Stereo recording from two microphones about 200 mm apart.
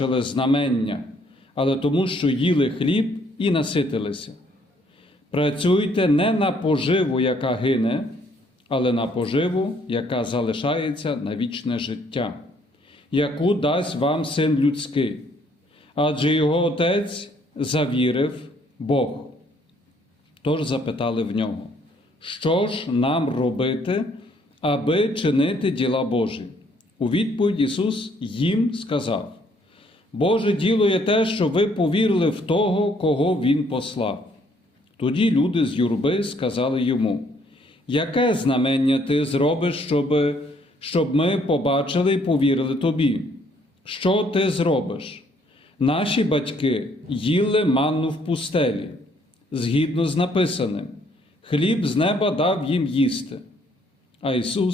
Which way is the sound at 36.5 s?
25° left (ahead or behind).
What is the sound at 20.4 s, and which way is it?
A man's voice, 25° left (ahead or behind).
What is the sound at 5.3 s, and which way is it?
Speech, 25° left (ahead or behind).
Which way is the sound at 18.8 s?
30° left (ahead or behind).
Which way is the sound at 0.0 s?
25° left (ahead or behind).